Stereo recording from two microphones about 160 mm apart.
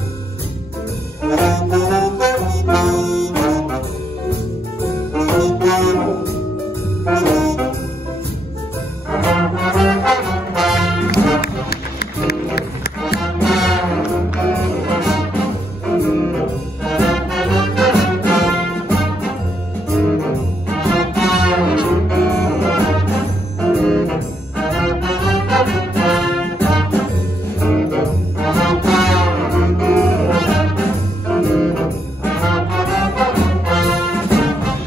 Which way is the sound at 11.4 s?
75° left (ahead or behind).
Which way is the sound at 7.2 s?
Centre (ahead or behind).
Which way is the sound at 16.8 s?
Centre (ahead or behind).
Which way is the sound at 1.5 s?
Centre (ahead or behind).